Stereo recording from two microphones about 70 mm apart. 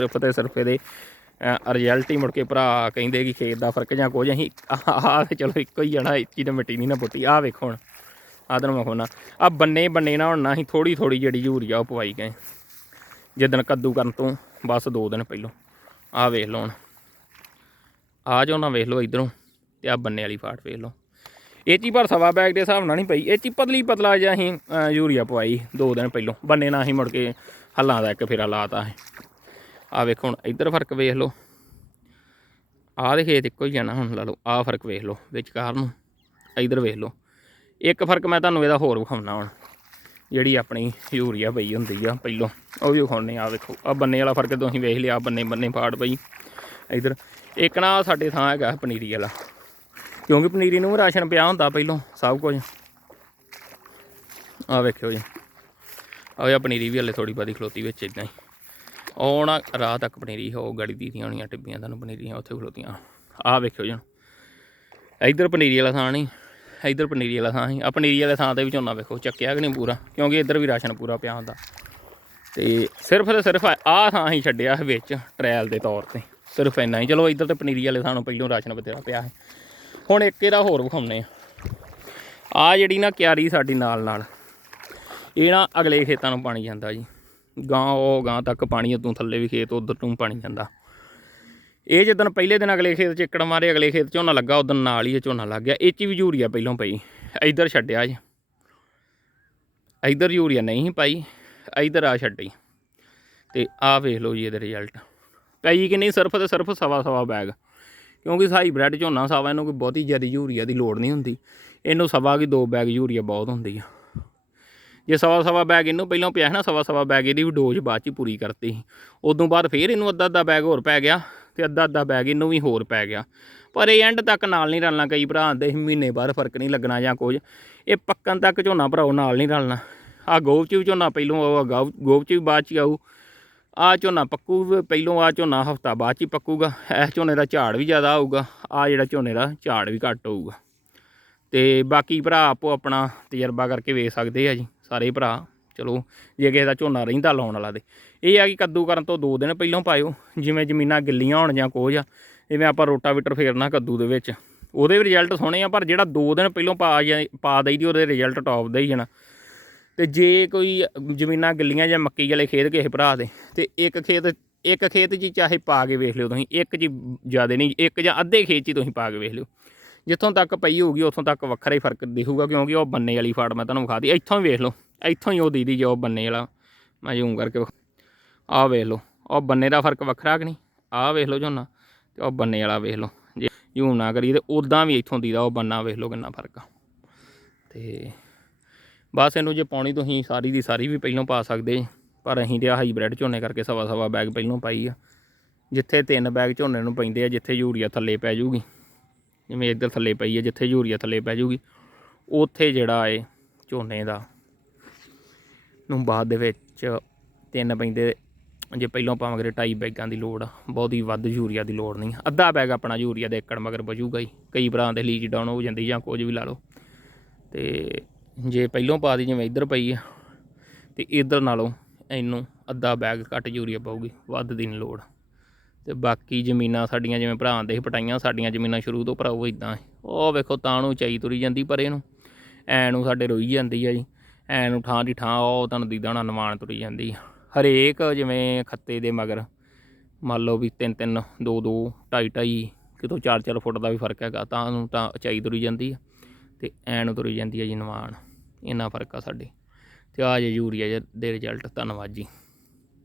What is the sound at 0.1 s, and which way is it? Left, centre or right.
Speech, left.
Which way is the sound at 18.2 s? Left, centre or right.
Centre.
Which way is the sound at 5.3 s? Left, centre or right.
Centre.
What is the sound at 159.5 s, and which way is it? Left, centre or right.
Speech, left.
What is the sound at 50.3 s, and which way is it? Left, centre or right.
Speech, left.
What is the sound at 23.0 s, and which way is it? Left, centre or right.
Speech, left.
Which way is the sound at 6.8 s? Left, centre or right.
Left.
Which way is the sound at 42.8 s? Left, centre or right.
Left.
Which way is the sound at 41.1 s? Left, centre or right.
Left.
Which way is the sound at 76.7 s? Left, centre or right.
Centre.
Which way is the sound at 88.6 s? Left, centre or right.
Left.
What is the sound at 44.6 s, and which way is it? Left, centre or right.
Speech, centre.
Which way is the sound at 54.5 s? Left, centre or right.
Left.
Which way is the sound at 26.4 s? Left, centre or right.
Left.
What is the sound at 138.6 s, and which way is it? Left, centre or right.
Speech, left.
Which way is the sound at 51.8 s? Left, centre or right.
Left.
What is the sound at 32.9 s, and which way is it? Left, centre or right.
Speech, left.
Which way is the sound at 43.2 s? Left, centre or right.
Left.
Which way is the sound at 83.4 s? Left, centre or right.
Left.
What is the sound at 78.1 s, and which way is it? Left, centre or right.
Speech, left.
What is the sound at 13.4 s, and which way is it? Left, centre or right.
Speech, left.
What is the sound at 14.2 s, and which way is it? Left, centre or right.
Speech, left.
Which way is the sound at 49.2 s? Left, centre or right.
Left.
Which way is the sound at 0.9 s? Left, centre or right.
Left.